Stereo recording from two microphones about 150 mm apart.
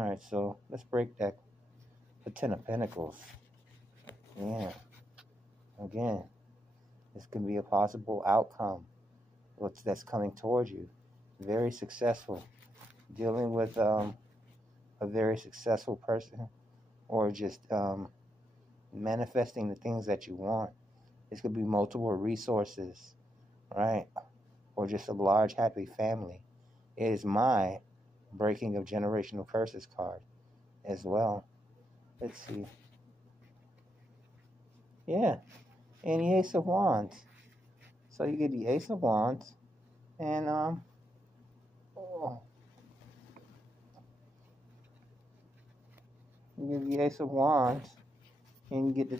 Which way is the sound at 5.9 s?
5° right (ahead or behind).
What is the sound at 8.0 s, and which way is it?
Speech, 20° right (ahead or behind).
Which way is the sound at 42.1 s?
20° right (ahead or behind).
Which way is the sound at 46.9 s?
Centre (ahead or behind).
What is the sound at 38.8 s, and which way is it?
Speech, 15° right (ahead or behind).